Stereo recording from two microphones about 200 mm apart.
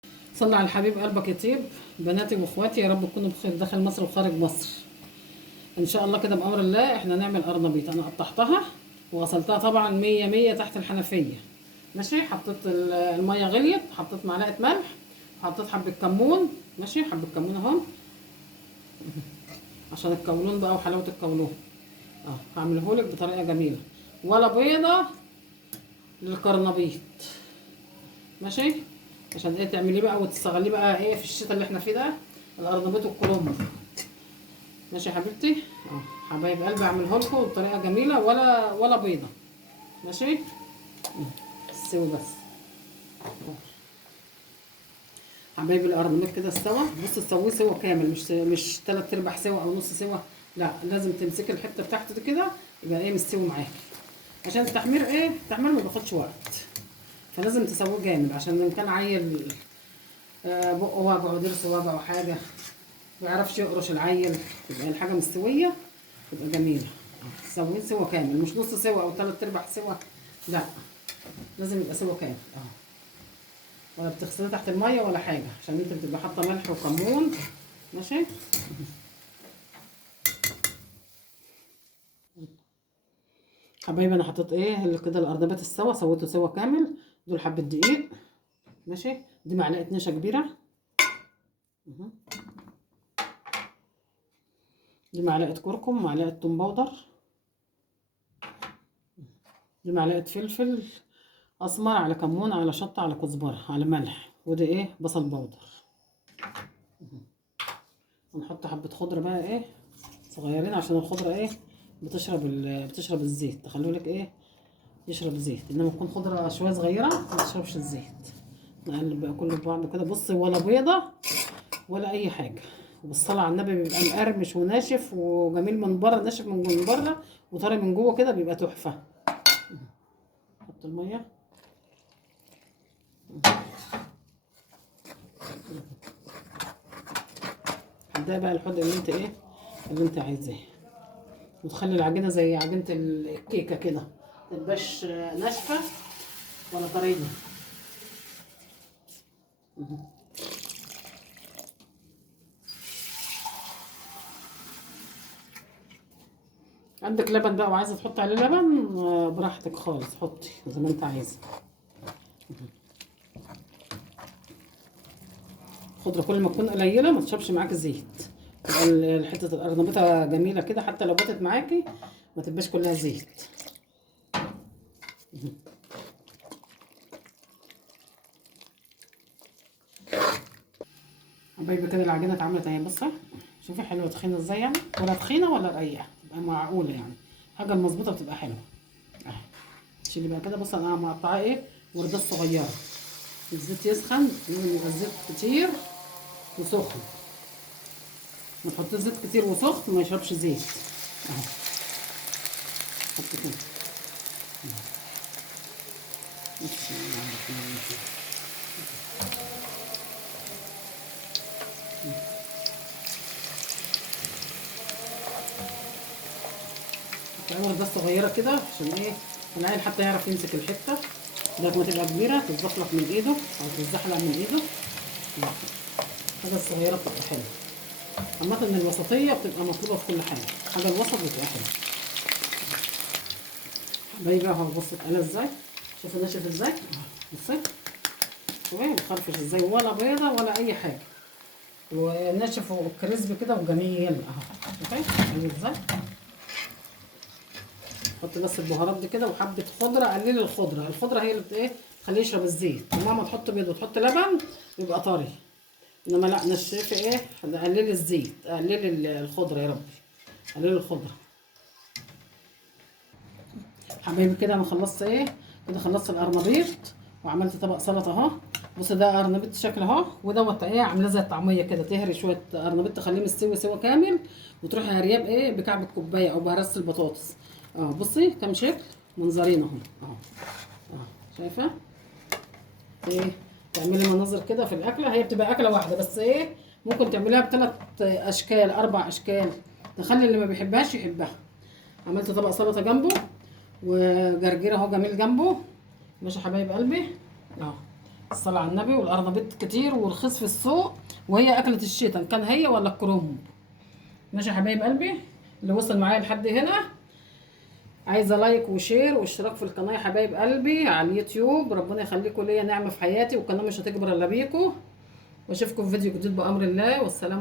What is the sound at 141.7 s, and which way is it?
Speech, 35° right (ahead or behind).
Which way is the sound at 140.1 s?
35° right (ahead or behind).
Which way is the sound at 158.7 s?
35° right (ahead or behind).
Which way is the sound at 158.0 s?
45° right (ahead or behind).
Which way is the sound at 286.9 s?
45° right (ahead or behind).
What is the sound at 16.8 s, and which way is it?
Speech, 55° right (ahead or behind).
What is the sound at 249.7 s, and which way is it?
Speech, 50° right (ahead or behind).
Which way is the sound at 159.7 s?
35° right (ahead or behind).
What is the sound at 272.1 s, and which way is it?
Speech, 45° right (ahead or behind).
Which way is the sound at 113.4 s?
35° right (ahead or behind).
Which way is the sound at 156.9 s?
25° right (ahead or behind).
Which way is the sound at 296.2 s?
30° right (ahead or behind).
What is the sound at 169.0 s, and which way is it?
Dishes, 35° right (ahead or behind).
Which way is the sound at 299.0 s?
35° right (ahead or behind).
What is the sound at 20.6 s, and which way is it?
A woman's voice, 55° right (ahead or behind).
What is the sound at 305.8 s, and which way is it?
Speech, 35° right (ahead or behind).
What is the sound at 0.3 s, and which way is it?
A woman's voice, 55° right (ahead or behind).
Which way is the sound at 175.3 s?
15° right (ahead or behind).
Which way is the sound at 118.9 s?
40° right (ahead or behind).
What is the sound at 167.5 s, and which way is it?
A woman's voice, 40° right (ahead or behind).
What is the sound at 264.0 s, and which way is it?
Speech, 45° right (ahead or behind).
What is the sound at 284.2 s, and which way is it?
Speech, 45° right (ahead or behind).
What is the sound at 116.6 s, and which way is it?
Speech, 55° right (ahead or behind).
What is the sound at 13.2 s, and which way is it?
A woman's voice, 60° right (ahead or behind).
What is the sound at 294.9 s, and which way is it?
Speech, 45° right (ahead or behind).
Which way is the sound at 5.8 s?
55° right (ahead or behind).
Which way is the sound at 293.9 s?
45° right (ahead or behind).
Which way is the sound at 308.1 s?
45° right (ahead or behind).